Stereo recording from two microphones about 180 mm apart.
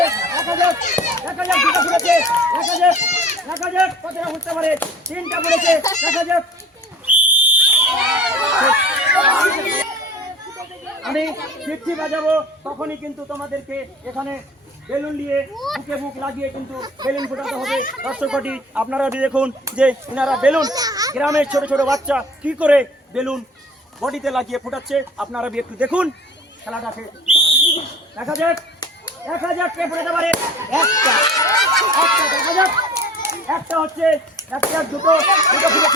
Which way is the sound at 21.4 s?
5° right (ahead or behind).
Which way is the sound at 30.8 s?
20° left (ahead or behind).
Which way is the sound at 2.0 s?
45° left (ahead or behind).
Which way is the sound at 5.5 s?
45° left (ahead or behind).